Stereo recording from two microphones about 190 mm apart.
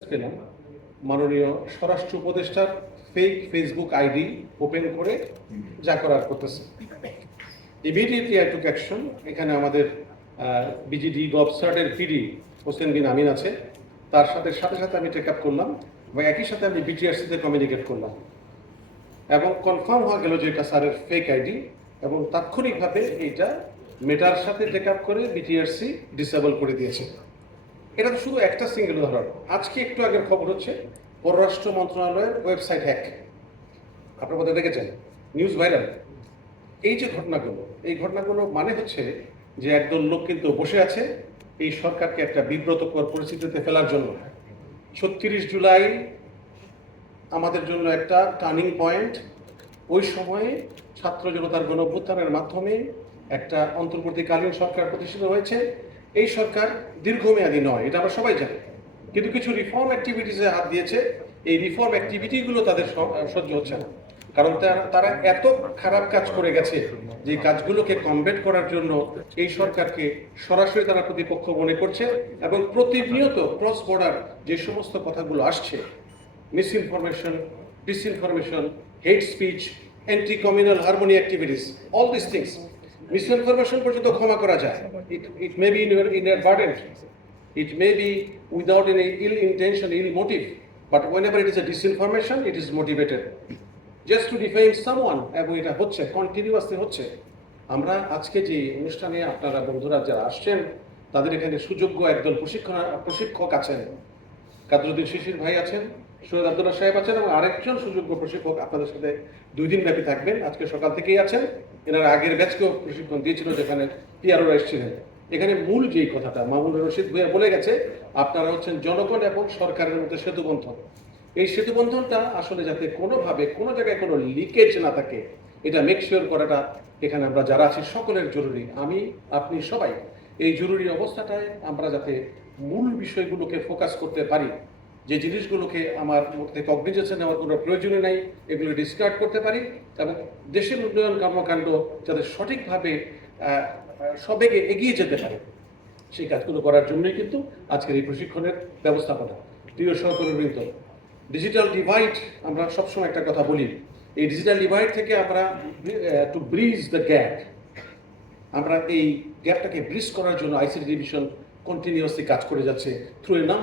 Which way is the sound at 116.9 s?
55° right (ahead or behind).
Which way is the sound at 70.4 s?
55° right (ahead or behind).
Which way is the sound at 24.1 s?
55° right (ahead or behind).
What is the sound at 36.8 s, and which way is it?
A man's voice, 55° right (ahead or behind).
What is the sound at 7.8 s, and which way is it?
A man's voice, 55° right (ahead or behind).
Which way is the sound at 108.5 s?
55° right (ahead or behind).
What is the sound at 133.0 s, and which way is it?
A man's voice, 55° right (ahead or behind).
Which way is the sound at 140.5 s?
60° right (ahead or behind).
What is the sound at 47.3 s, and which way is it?
A man's voice, 55° right (ahead or behind).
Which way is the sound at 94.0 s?
55° right (ahead or behind).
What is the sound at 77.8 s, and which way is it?
A man's voice, 55° right (ahead or behind).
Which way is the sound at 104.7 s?
55° right (ahead or behind).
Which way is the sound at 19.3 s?
55° right (ahead or behind).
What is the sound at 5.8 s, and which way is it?
A man's voice, 55° right (ahead or behind).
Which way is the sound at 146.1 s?
55° right (ahead or behind).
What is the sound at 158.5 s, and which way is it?
A man's voice, 60° right (ahead or behind).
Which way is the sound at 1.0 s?
60° right (ahead or behind).